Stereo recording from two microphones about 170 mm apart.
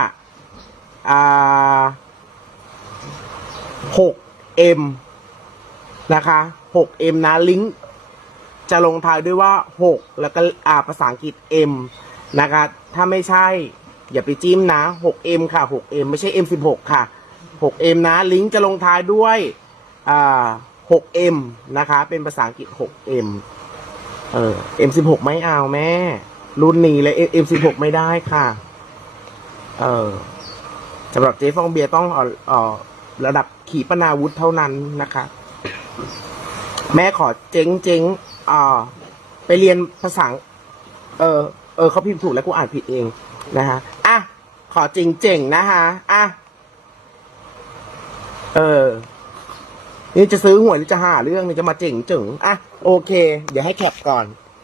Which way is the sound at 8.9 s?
20° left (ahead or behind).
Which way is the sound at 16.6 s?
25° left (ahead or behind).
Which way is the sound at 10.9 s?
15° left (ahead or behind).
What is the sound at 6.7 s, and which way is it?
Speech, 10° left (ahead or behind).